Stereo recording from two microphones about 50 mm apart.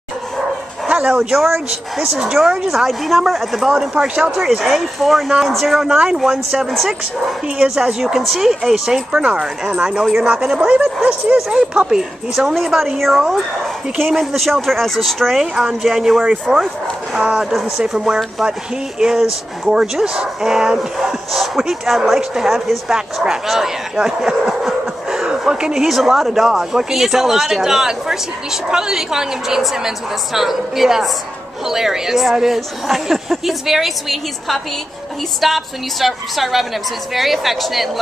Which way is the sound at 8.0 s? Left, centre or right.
Centre.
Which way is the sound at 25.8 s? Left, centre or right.
Centre.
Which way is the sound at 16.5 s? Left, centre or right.
Centre.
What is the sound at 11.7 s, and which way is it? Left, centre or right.
Speech, right.